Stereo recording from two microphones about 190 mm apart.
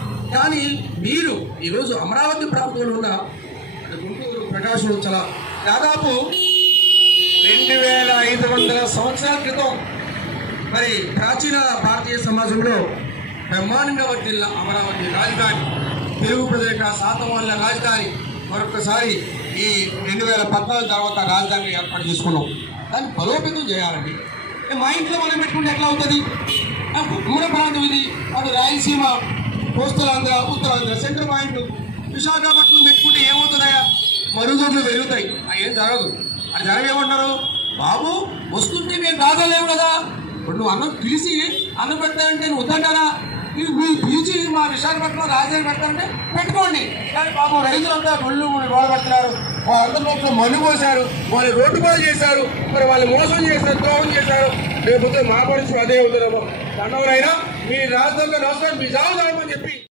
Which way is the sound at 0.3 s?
55° left (ahead or behind).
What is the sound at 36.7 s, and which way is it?
A man's voice, 40° left (ahead or behind).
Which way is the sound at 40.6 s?
30° left (ahead or behind).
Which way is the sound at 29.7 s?
30° left (ahead or behind).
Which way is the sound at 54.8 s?
55° left (ahead or behind).